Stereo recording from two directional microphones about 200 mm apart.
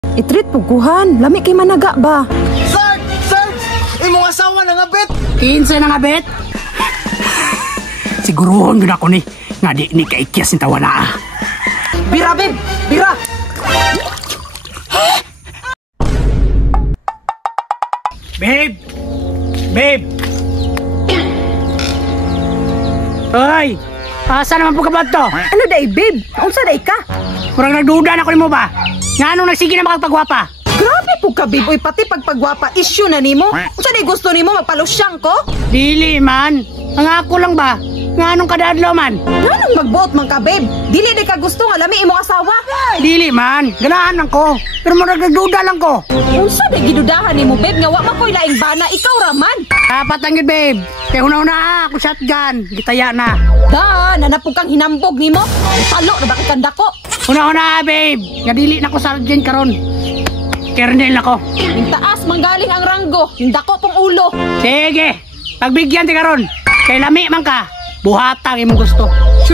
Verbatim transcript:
Itreat puguhan, lami kay managa ba? Sarge! Sarge! Imong asawa nangabit! Kinsa nangabit? Siguruhon yun ako ni, nga di ni kaikyas ni tawa na. Bira, babe! Bira! Babe! Babe! Ay! Asa naman po ka ba ito? Ano dahi, babe? Unsa dahi ka? Kurang nagduda na ko ni mo ba? Nga anong nagsige na makagpagwapa? Grabe po ka, babe. Uy, pati pagpagwapa, issue na ni mo. Unsa dahi gusto ni mo, magpalusyang ko? Dili man. Ang ako lang ba? Nga anong kadadlaw man? Nga anong magbuot man ka, babe? Dili di ka gusto nga lami imong asawa? Dili man. Ganahan lang ko. Pero mo nagduda lang ko. Unsa dahi gidudahan ni mo, babe? Nga wa makoy laing bana, ikaw raman. Dapat lang yun, babe. Kaya una-una ako shotgun. Gitaya na. Da, nanapog kang hinambog ni mo. Talo na bakit kanda ko? Una-una, babe. Nga dili na ko sergeant karon. Kernel ako. Yung taas, manggaling ang ranggo. Yung dako pong ulo. Sige. Pagbigyan ti karon. Kay lami man ka. Buhatang imong gusto.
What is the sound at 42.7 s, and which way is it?
Speech, centre (ahead or behind).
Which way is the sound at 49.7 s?
5° left (ahead or behind).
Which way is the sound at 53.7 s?
20° left (ahead or behind).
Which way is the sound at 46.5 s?
25° left (ahead or behind).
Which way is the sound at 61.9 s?
25° left (ahead or behind).